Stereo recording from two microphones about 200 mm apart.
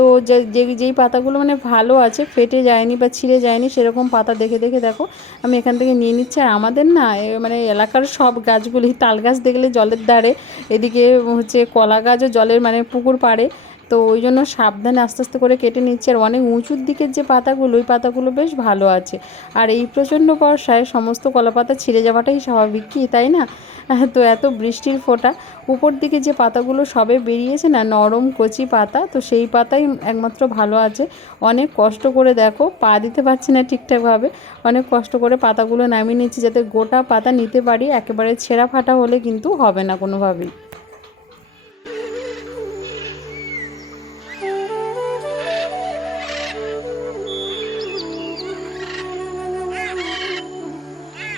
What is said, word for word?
তো যে যেই পাতাগুলো মানে ভালো আছে, ফেটে যায়নি বা ছিঁড়ে যায়নি, সেরকম পাতা দেখে দেখে দেখো আমি এখান থেকে নিয়ে নিচ্ছি। আর আমাদের না মানে এলাকার সব গাছগুলি, তাল গাছ দেখলে জলের ধারে, এদিকে হচ্ছে কলা গাছও জলের মানে পুকুর পাড়ে, তো ওই জন্য সাবধানে আস্তে আস্তে করে কেটে নিচ্ছে। আর অনেক উঁচুর দিকের যে পাতাগুলো, ওই পাতাগুলো বেশ ভালো আছে। আর এই প্রচণ্ড বর্ষায় সমস্ত কলা পাতা ছিঁড়ে যাওয়াটাই স্বাভাবিক, কি তাই না? তো এত বৃষ্টির ফোঁটা, উপর দিকে যে পাতাগুলো সবে বেরিয়েছে না, নরম কচি পাতা, তো সেই পাতাই একমাত্র ভালো আছে। অনেক কষ্ট করে দেখো, পা দিতে পারছি না ঠিকঠাকভাবে, অনেক কষ্ট করে পাতাগুলো নামিয়ে নিচ্ছি যাতে গোটা পাতা নিতে পারি। একেবারে ছেঁড়া ফাটা হলে কিন্তু হবে না কোনোভাবেই।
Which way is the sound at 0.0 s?
35° left (ahead or behind).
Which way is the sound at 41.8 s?
Centre (ahead or behind).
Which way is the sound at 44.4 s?
Centre (ahead or behind).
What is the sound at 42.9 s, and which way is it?
Owl, 15° left (ahead or behind).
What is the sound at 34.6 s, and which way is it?
A woman's voice, 30° left (ahead or behind).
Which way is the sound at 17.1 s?
35° left (ahead or behind).